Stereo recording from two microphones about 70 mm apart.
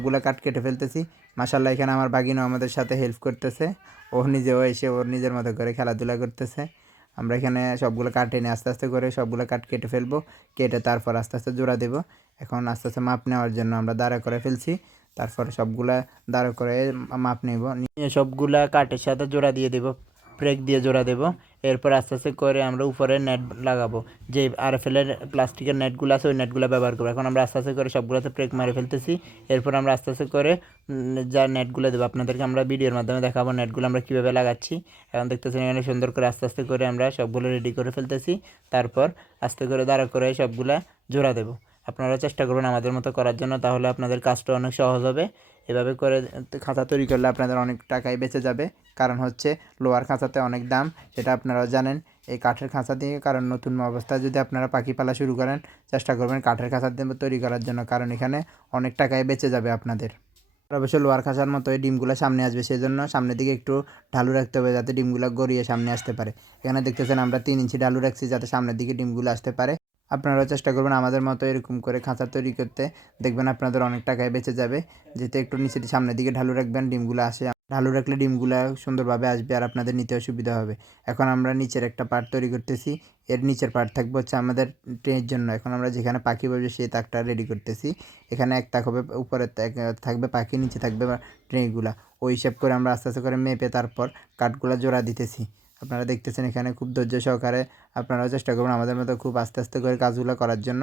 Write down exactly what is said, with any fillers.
গুলো কাট কেটে ফেলতেছি। মাশাআল্লাহ এখানে আমার বাগিনও আমাদের সাথে হেল্প করতেছে, ও নিজেও এসে ওর নিজের মতো করে খেলাধুলা করতেছে। আমরা এখানে সবগুলো কাটে নিয়ে আস্তে আস্তে করে সবগুলো কাট কেটে ফেলবো, কেটে তারপর আস্তে আস্তে জোড়া দেবো। এখন আস্তে আস্তে মাপ নেওয়ার জন্য আমরা দাঁড়া করে ফেলছি, তারপর সবগুলা দাঁড়া করে মাপ নেব, নিয়ে সবগুলা কাঠের সাথে জোড়া দিয়ে দেবো, ব্রেক দিয়ে জোড়া দেবো। এরপর আস্তে আস্তে করে আমরা উপরে নেট লাগাবো, যে আর এফ এলের প্লাস্টিকের নেটগুলো আছে ওই নেটগুলো ব্যবহার করবো। এখন আমরা আস্তে আস্তে করে সবগুলোতে ব্রেক মারে ফেলতেছি। এরপর আমরা আস্তে আস্তে করে যা নেটগুলো দেবো আপনাদেরকে আমরা ভিডিওর মাধ্যমে দেখাবো নেটগুলো আমরা কীভাবে লাগাচ্ছি। এখন দেখতেছেন এখানে সুন্দর করে আস্তে আস্তে করে আমরা সবগুলো রেডি করে ফেলতেছি। তারপর আস্তে করে দাঁড়া করে সবগুলা জোড়া দেবো। আপনারা চেষ্টা করবেন আমাদের মতো করার জন্য, তাহলে আপনাদের কাজটা অনেক সহজ হবে। এভাবে করে খাঁচা তৈরি করলে আপনাদের অনেক টাকাই বেঁচে যাবে, কারণ হচ্ছে লোহার খাঁচাতে অনেক দাম, সেটা আপনারাও জানেন। এই কাঠের খাঁচা দিয়ে, কারণ নতুন অবস্থায় যদি আপনারা পাখি পালা শুরু করেন চেষ্টা করবেন কাঠের খাঁচা দিয়ে তৈরি করার জন্য, কারণ এখানে অনেক টাকাই বেঁচে যাবে আপনাদের। অবশ্য লোহার খাঁচার মতো এই ডিমগুলো সামনে আসবে, সেই জন্য সামনের দিকে একটু ঢালু রাখতে হবে যাতে ডিমগুলো গড়িয়ে সামনে আসতে পারে। এখানে দেখতেছেন আমরা তিন ইঞ্চি ঢালু রাখছি যাতে সামনের দিকে ডিমগুলো আসতে পারে। আপনারাও চেষ্টা করবেন আমাদের মতো এরকম করে খাঁচা তৈরি করতে, দেখবেন আপনাদের অনেক টাকায় বেঁচে যাবে। যেতে একটু নিচে সামনের দিকে ঢালু রাখবেন, ডিমগুলো আসে, ঢালু রাখলে ডিমগুলো সুন্দরভাবে আসবে আর আপনাদের নিতেও সুবিধা হবে। এখন আমরা নিচের একটা পার্ট তৈরি করতেছি, এর নিচের পার্ট থাকবে হচ্ছে আমাদের ট্রেনের জন্য। এখন আমরা যেখানে পাখি বসবে সেই তাকটা রেডি করতেছি। এখানে এক তাক হবে, উপরে থাকবে পাখি, নিচে থাকবে ট্রেনগুলা। ওই হিসাব করে আমরা আস্তে আস্তে করে মেপে তারপর কাঠগুলো জোড়া দিতেছি। আপনারা দেখতেছেন এখানে খুব ধৈর্য সহকারে, আপনারাও চেষ্টা করবেন আমাদের মতো খুব আস্তে আস্তে করে কাজগুলো করার জন্য।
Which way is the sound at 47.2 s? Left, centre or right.
Right.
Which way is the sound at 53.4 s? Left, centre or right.
Right.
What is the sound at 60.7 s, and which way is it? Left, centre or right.
Speech, right.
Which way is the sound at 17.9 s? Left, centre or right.
Right.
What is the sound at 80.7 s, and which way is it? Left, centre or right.
Speech, right.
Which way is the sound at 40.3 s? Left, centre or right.
Right.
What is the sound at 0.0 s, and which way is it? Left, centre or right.
Speech, right.